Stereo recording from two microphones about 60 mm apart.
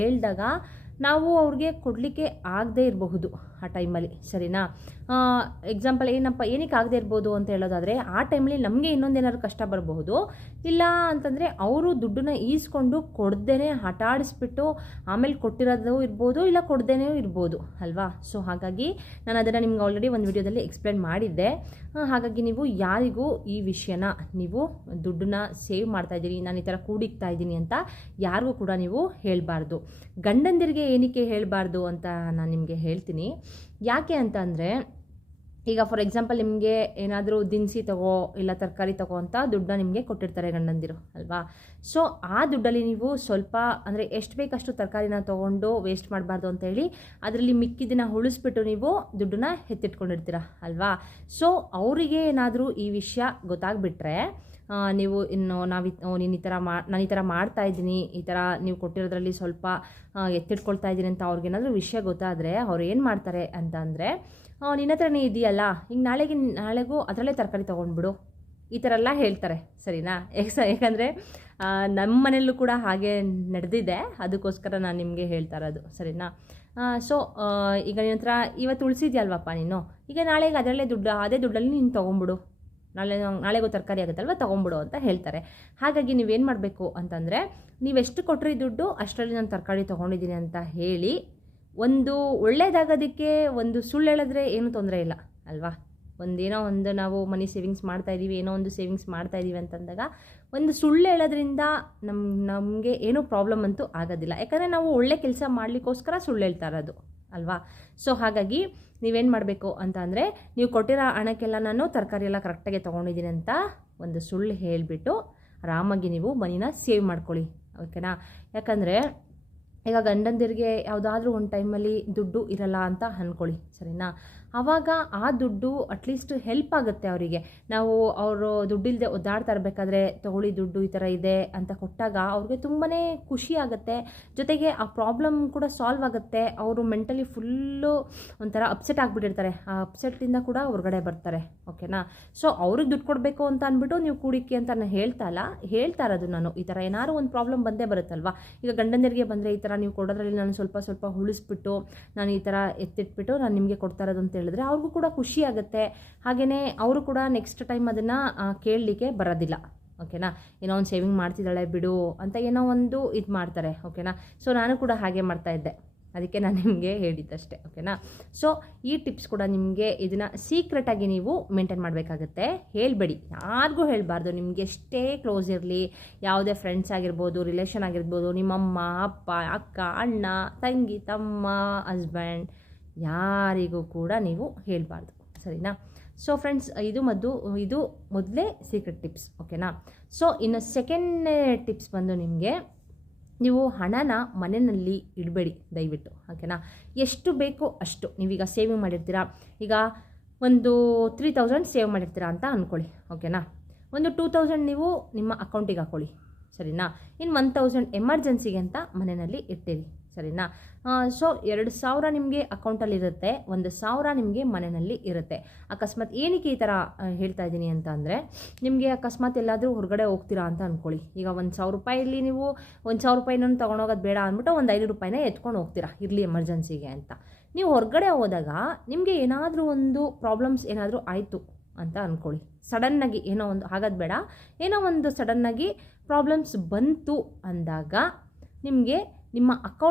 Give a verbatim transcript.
ಹೇಳಿದಾಗ ನಾವು ಅವ್ರಿಗೆ ಕೊಡಲಿಕ್ಕೆ ಆಗದೇ ಇರಬಹುದು ಆ ಟೈಮಲ್ಲಿ, ಸರಿನಾ? ಎಕ್ಸಾಂಪಲ್ ಏನಪ್ಪ ಏನಕ್ಕೆ ಆಗದೆ ಇರ್ಬೋದು ಅಂತ ಹೇಳೋದಾದರೆ, ಆ ಟೈಮಲ್ಲಿ ನಮಗೆ ಇನ್ನೊಂದೇನಾದ್ರು ಕಷ್ಟ ಬರಬಹುದು. ಇಲ್ಲ ಅಂತಂದರೆ ಅವರು ದುಡ್ಡನ್ನ ಈಸ್ಕೊಂಡು ಕೊಡ್ದೇನೆ ಹಠಾಡಿಸ್ಬಿಟ್ಟು ಆಮೇಲೆ ಕೊಟ್ಟಿರೋದು ಇರ್ಬೋದು, ಇಲ್ಲ ಕೊಡ್ದೇನೆ ಇರ್ಬೋದು ಅಲ್ವಾ. ಸೊ ಹಾಗಾಗಿ ನಾನು ಅದನ್ನು ನಿಮ್ಗೆ ಆಲ್ರೆಡಿ ಒಂದು ವಿಡಿಯೋದಲ್ಲಿ ಎಕ್ಸ್ಪ್ಲೇನ್ ಮಾಡಿದ್ದೆ. ಹಾಗಾಗಿ ನೀವು ಯಾರಿಗೂ ಈ ವಿಷಯನ ನೀವು ದುಡ್ಡನ್ನ ಸೇವ್ ಮಾಡ್ತಾಯಿದ್ದೀನಿ, ನಾನು ಈ ಥರ ಕೂಡಿಕ್ತಾ ಇದ್ದೀನಿ ಅಂತ ಯಾರಿಗೂ ಕೂಡ ನೀವು ಹೇಳಬಾರ್ದು. ಗಂಡಂದಿರಿಗೆ ಏನಕ್ಕೆ ಹೇಳಬಾರ್ದು ಅಂತ ನಾನು ನಿಮಗೆ ಹೇಳ್ತೀನಿ. ಯಾಕೆ ಅಂತ ಅಂದರೆ, ಈಗ ಫಾರ್ ಎಕ್ಸಾಂಪಲ್ ನಿಮಗೆ ಏನಾದರೂ ದಿನಸಿ ತಗೋ ಇಲ್ಲ ತರಕಾರಿ ತಗೋ ಅಂತ ದುಡ್ಡನ್ನ ನಿಮಗೆ ಕೊಟ್ಟಿರ್ತಾರೆ ಗಂಡಂದಿರು ಅಲ್ವಾ. ಸೊ ಆ ದುಡ್ಡಲ್ಲಿ ನೀವು ಸ್ವಲ್ಪ ಅಂದರೆ ಎಷ್ಟು ಬೇಕಷ್ಟು ತರಕಾರಿನ ತೊಗೊಂಡು ವೇಸ್ಟ್ ಮಾಡಬಾರ್ದು ಅಂತ ಹೇಳಿ ಅದರಲ್ಲಿ ಮಿಕ್ಕಿದ್ದನ್ನ ಉಳಿಸ್ಬಿಟ್ಟು ನೀವು ದುಡ್ಡನ್ನ ಎತ್ತಿಟ್ಕೊಂಡಿರ್ತೀರ ಅಲ್ವಾ. ಸೊ ಅವರಿಗೆ ಏನಾದರೂ ಈ ವಿಷಯ ಗೊತ್ತಾಗ್ಬಿಟ್ರೆ, ನೀವು ಇನ್ನು ನಾವು ನೀನು ಈ ಥರ ಮಾ ನಾನು ಈ ಥರ ಮಾಡ್ತಾಯಿದ್ದೀನಿ, ಈ ಥರ ನೀವು ಕೊಟ್ಟಿರೋದ್ರಲ್ಲಿ ಸ್ವಲ್ಪ ಎತ್ತಿಟ್ಕೊಳ್ತಾ ಇದ್ದೀನಿ ಅಂತ ಅವ್ರಿಗೇನಾದರೂ ವಿಷಯ ಗೊತ್ತಾದರೆ ಅವ್ರು ಏನು ಮಾಡ್ತಾರೆ ಅಂತ ಅಂದರೆ, ನಿನ್ನ ಹತ್ರನೇ ಇದೆಯಲ್ಲ, ಈಗ ನಾಳೆಗೆ ನಾಳೆಗೂ ಅದರಲ್ಲೇ ತರಕಾರಿ ತೊಗೊಂಡ್ಬಿಡು, ಈ ಥರ ಎಲ್ಲ ಹೇಳ್ತಾರೆ, ಸರಿನಾ? ಎಕ್ಸ ಯಾಕಂದರೆ ನಮ್ಮ ಮನೆಯಲ್ಲೂ ಕೂಡ ಹಾಗೆ ನಡೆದಿದೆ, ಅದಕ್ಕೋಸ್ಕರ ನಾನು ನಿಮಗೆ ಹೇಳ್ತಾ ಇರೋದು, ಸರಿನಾ? ಸೊ ಈಗ ನಿನ್ನ ಹತ್ರ ಇವತ್ತು ಉಳಿಸಿದ್ಯಲ್ವಪ್ಪ ನೀನು, ಈಗ ನಾಳೆಗೆ ಅದರಲ್ಲೇ ದುಡ್ಡು ಅದೇ ದುಡ್ಡಲ್ಲಿ ನೀನು ತೊಗೊಂಬಿಡು, ನಾಳೆ ನಾಳೆಗೂ ತರಕಾರಿ ಆಗುತ್ತಲ್ವ ತೊಗೊಂಬಿಡು ಅಂತ ಹೇಳ್ತಾರೆ. ಹಾಗಾಗಿ ನೀವೇನು ಮಾಡಬೇಕು ಅಂತಂದರೆ, ನೀವೆಷ್ಟು ಕೊಟ್ಟರೆ ದುಡ್ಡು ಅಷ್ಟರಲ್ಲಿ ನಾನು ತರಕಾರಿ ತೊಗೊಂಡಿದ್ದೀನಿ ಅಂತ ಹೇಳಿ, ಒಂದು ಒಳ್ಳೇದಾಗೋದಕ್ಕೆ ಒಂದು ಸುಳ್ಳು ಹೇಳಿದ್ರೆ ಏನೂ ತೊಂದರೆ ಇಲ್ಲ ಅಲ್ವಾ. ಒಂದೇನೋ ಒಂದು ನಾವು ಮನಿ ಸೇವಿಂಗ್ಸ್ ಮಾಡ್ತಾಯಿದ್ದೀವಿ, ಏನೋ ಒಂದು ಸೇವಿಂಗ್ಸ್ ಮಾಡ್ತಾಯಿದ್ದೀವಿ ಅಂತಂದಾಗ ಒಂದು ಸುಳ್ಳು ಹೇಳೋದ್ರಿಂದ ನಮ್ಮ ನಮಗೆ ಏನೂ ಪ್ರಾಬ್ಲಮ್ ಅಂತೂ ಆಗೋದಿಲ್ಲ. ಯಾಕಂದರೆ ನಾವು ಒಳ್ಳೆ ಕೆಲಸ ಮಾಡಲಿಕ್ಕೋಸ್ಕರ ಸುಳ್ಳು ಹೇಳ್ತಾ ಇರೋದು ಅಲ್ವಾ. ಸೊ ಹಾಗಾಗಿ ನೀವೇನು ಮಾಡಬೇಕು ಅಂತ ಅಂದರೆ, ನೀವು ಕೊಟ್ಟಿರೋ ಹಣಕ್ಕೆಲ್ಲ ನಾನು ತರಕಾರಿ ಎಲ್ಲ ಕರೆಕ್ಟಾಗಿ ತೊಗೊಂಡಿದ್ದೀನಿ ಅಂತ ಒಂದು ಸುಳ್ಳು ಹೇಳಿಬಿಟ್ಟು ಆರಾಮಾಗಿ ನೀವು ಮನಿನ ಸೇವ್ ಮಾಡ್ಕೊಳ್ಳಿ, ಓಕೆನಾ? ಯಾಕಂದರೆ ಈಗ ಗಂಡಂದಿರಿಗೆ ಯಾವುದಾದ್ರೂ ಒಂದು ಟೈಮಲ್ಲಿ ದುಡ್ಡು ಇರಲ್ಲ ಅಂತ ಅಂದ್ಕೊಳ್ಳಿ, ಸರಿನಾ? ಆವಾಗ ಆ ದುಡ್ಡು ಅಟ್ಲೀಸ್ಟ್ ಹೆಲ್ಪ್ ಆಗುತ್ತೆ ಅವರಿಗೆ. ನಾವು ಅವರು ದುಡ್ಡಿಲ್ಲದೆ ಒದ್ದಾಡ್ತಾ ಇರಬೇಕಾದ್ರೆ ತೊಗೊಳ್ಳಿ ದುಡ್ಡು ಈ ಥರ ಇದೆ ಅಂತ ಕೊಟ್ಟಾಗ ಅವ್ರಿಗೆ ತುಂಬಾ ಖುಷಿ ಆಗುತ್ತೆ, ಜೊತೆಗೆ ಆ ಪ್ರಾಬ್ಲಮ್ ಕೂಡ ಸಾಲ್ವ್ ಆಗುತ್ತೆ. ಅವರು ಮೆಂಟಲಿ ಫುಲ್ಲು ಒಂಥರ ಅಪ್ಸೆಟ್ ಆಗಿಬಿಟ್ಟಿರ್ತಾರೆ, ಆ ಅಪ್ಸೆಟ್ಟಿಂದ ಕೂಡ ಹೊರಗಡೆ ಬರ್ತಾರೆ, ಓಕೆನಾ? ಸೊ ಅವ್ರಿಗೆ ದುಡ್ಡು ಕೊಡಬೇಕು ಅಂತ ಅಂದ್ಬಿಟ್ಟು ನೀವು ಕೂಡಿಕೆ ಅಂತ ನಾನು ಹೇಳ್ತಾ ಇಲ್ಲ, ಹೇಳ್ತಾ ಇರೋದು ನಾನು ಈ ಥರ ಏನಾದ್ರು ಒಂದು ಪ್ರಾಬ್ಲಮ್ ಬಂದೇ ಬರುತ್ತಲ್ವ. ಈಗ ಗಂಡಂದಿರಿಗೆ ಬಂದರೆ ಈ ಥರ ನೀವು ಕೊಡೋದ್ರಲ್ಲಿ ನಾನು ಸ್ವಲ್ಪ ಸ್ವಲ್ಪ ಉಳಿಸ್ಬಿಟ್ಟು ನಾನು ಈ ಥರ ಎತ್ತಿಟ್ಬಿಟ್ಟು ನಾನು ನಿಮಗೆ ಕೊಡ್ತಾ ಇರೋದು ಅಂತ ಹೇಳಿದ್ರೆ ಅವ್ರಿಗೂ ಕೂಡ ಖುಷಿ ಆಗುತ್ತೆ. ಹಾಗೆಯೇ ಅವರು ಕೂಡ ನೆಕ್ಸ್ಟ್ ಟೈಮ್ ಅದನ್ನು ಕೇಳಲಿಕ್ಕೆ ಬರೋದಿಲ್ಲ, ಓಕೆನಾ? ಏನೋ ಒಂದು ಸೇವಿಂಗ್ ಮಾಡ್ತಿದ್ದಾಳೆ ಬಿಡು ಅಂತ ಏನೋ ಒಂದು ಇದು ಮಾಡ್ತಾರೆ, ಓಕೆನಾ? ಸೊ ನಾನು ಕೂಡ ಹಾಗೆ ಮಾಡ್ತಾಯಿದ್ದೆ, ಅದಕ್ಕೆ ನಾನು ನಿಮಗೆ ಹೇಳಿದ್ದಷ್ಟೇ, ಓಕೆನಾ? ಸೊ ಈ ಟಿಪ್ಸ್ ಕೂಡ ನಿಮಗೆ ಇದನ್ನು ಸೀಕ್ರೆಟಾಗಿ ನೀವು ಮೇಂಟೈನ್ ಮಾಡಬೇಕಾಗತ್ತೆ, ಹೇಳಬೇಡಿ, ಯಾರಿಗೂ ಹೇಳಬಾರ್ದು. ನಿಮಗೆ ಎಷ್ಟೇ ಕ್ಲೋಸ್ ಇರಲಿ, ಯಾವುದೇ ಫ್ರೆಂಡ್ಸ್ ಆಗಿರ್ಬೋದು, ರಿಲೇಷನ್ ಆಗಿರ್ಬೋದು, ನಿಮ್ಮಮ್ಮ ಅಪ್ಪ ಅಕ್ಕ ಅಣ್ಣ ತಂಗಿ ತಮ್ಮ ಹಸ್ಬೆಂಡ್, ಯಾರಿಗೂ ಕೂಡ ನೀವು ಹೇಳಬಾರ್ದು, ಸರಿನಾ? ಸೊ ಫ್ರೆಂಡ್ಸ್, ಇದು ಮದ್ದು ಇದು ಮೊದಲೇ ಸೀಕ್ರೆಟ್ ಟಿಪ್ಸ್, ಓಕೆನಾ? ಸೊ ಇನ್ನು ಸೆಕೆಂಡ್ ಟಿಪ್ಸ್ ಬಂದು ನಿಮಗೆ, ನೀವು ಹಣನ ಮನೆಯಲ್ಲಿ ಇಡಬೇಡಿ ದಯವಿಟ್ಟು, ಓಕೆನಾ? ಎಷ್ಟು ಬೇಕೋ ಅಷ್ಟು ನೀವೀಗ ಸೇವಿಂಗ್ ಮಾಡಿರ್ತೀರಾ, ಈಗ ಒಂದು ತ್ರೀ ತೌಸಂಡ್ ಸೇವ್ ಮಾಡಿರ್ತೀರಾ ಅಂತ ಅಂದ್ಕೊಳ್ಳಿ, ಓಕೆನಾ? ಒಂದು ಟೂ ತೌಸಂಡ್ ನೀವು ನಿಮ್ಮ ಅಕೌಂಟಿಗೆ ಹಾಕ್ಕೊಳ್ಳಿ, ಸರಿನಾ? ಇನ್ನು ಒನ್ ತೌಸಂಡ್ ಎಮರ್ಜೆನ್ಸಿಗೆ ಅಂತ ಮನೆಯಲ್ಲಿ ಇಟ್ಟಿರಿ, ಸರಿನಾ? ಸೊ ಎರಡು ಸಾವಿರ ನಿಮಗೆ ಅಕೌಂಟಲ್ಲಿ ಇರುತ್ತೆ, ಒಂದು ಸಾವಿರ ನಿಮಗೆ ಮನೆಯಲ್ಲಿ ಇರುತ್ತೆ. ಅಕಸ್ಮಾತ್ ಏನಕ್ಕೆ ಈ ಥರ ಹೇಳ್ತಾ ಇದ್ದೀನಿ ಅಂತ ಅಂದರೆ, ನಿಮಗೆ ಅಕಸ್ಮಾತ್ ಎಲ್ಲಾದರೂ ಹೊರಗಡೆ ಹೋಗ್ತೀರಾ ಅಂತ ಅಂದ್ಕೊಳ್ಳಿ, ಈಗ ಒಂದು ಸಾವಿರ ರೂಪಾಯಲ್ಲಿ ನೀವು ಒಂದು ಸಾವಿರ ರೂಪಾಯಿನ ತೊಗೊಂಡೋಗೋದು ಬೇಡ ಅಂದ್ಬಿಟ್ಟು ಒಂದು ಐದು ರೂಪಾಯಿನ ಎತ್ಕೊಂಡು ಹೋಗ್ತೀರಾ ಇರಲಿ ಎಮರ್ಜೆನ್ಸಿಗೆ ಅಂತ. ನೀವು ಹೊರಗಡೆ ಹೋದಾಗ ನಿಮಗೆ ಏನಾದರೂ ಒಂದು ಪ್ರಾಬ್ಲಮ್ಸ್ ಏನಾದರೂ ಆಯಿತು ಅಂತ ಅಂದ್ಕೊಳ್ಳಿ, ಸಡನ್ನಾಗಿ ಏನೋ ಒಂದು ಆಗೋದು ಬೇಡ, ಏನೋ ಒಂದು ಸಡನ್ನಾಗಿ ಪ್ರಾಬ್ಲಮ್ಸ್ ಬಂತು ಅಂದಾಗ ನಿಮಗೆ ನಿಮ್ಮ ಅಕೌಂಟ್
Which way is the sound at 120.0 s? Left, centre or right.
Left.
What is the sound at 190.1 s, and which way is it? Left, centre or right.
Speech, centre.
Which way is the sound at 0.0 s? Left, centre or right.
Left.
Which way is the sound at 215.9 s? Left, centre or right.
Left.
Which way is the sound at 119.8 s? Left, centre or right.
Centre.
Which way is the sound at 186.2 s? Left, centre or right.
Centre.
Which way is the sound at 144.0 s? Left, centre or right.
Left.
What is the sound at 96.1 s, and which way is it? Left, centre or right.
Speech, left.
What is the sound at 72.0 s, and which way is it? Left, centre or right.
Speech, left.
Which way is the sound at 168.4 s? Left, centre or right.
Left.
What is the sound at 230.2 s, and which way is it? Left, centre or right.
A woman's voice, left.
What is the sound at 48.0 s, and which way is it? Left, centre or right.
A woman's voice, left.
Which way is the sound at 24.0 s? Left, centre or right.
Left.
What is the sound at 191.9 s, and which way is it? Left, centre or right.
A woman's voice, left.